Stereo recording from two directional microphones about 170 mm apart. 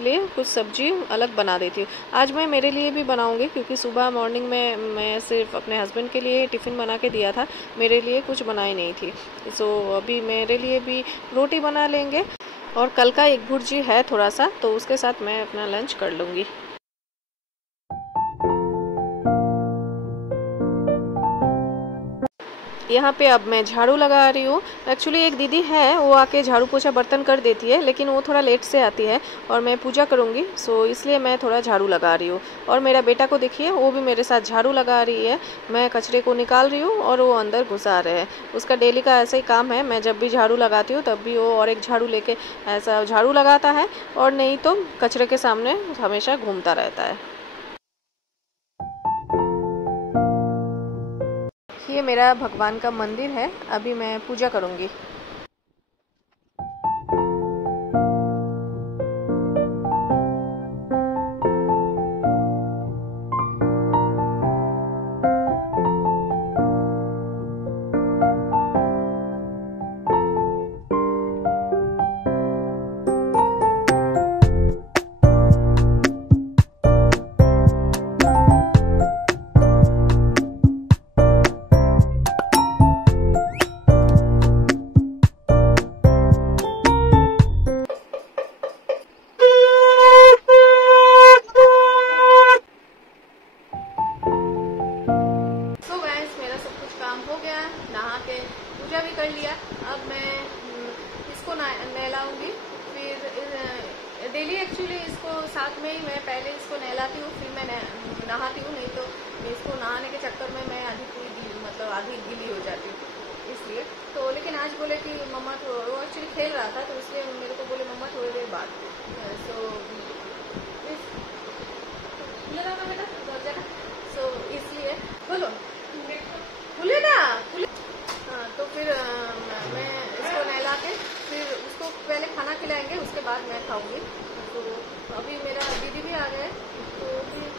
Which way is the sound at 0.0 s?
10° left (ahead or behind).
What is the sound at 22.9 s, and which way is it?
Speech, 15° left (ahead or behind).